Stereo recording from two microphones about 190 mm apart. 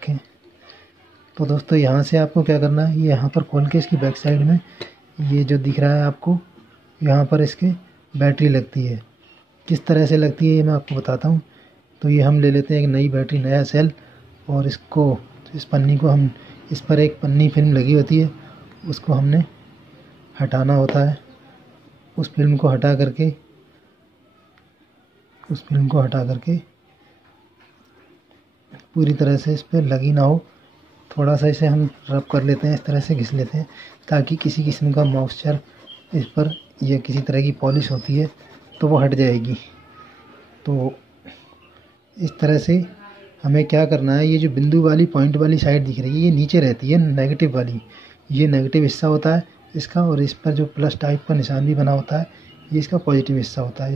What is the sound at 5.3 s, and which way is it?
Speech, 10° right (ahead or behind).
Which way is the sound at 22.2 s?
15° right (ahead or behind).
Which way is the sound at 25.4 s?
15° right (ahead or behind).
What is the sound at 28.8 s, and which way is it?
Speech, 15° right (ahead or behind).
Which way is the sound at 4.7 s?
10° left (ahead or behind).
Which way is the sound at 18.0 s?
15° right (ahead or behind).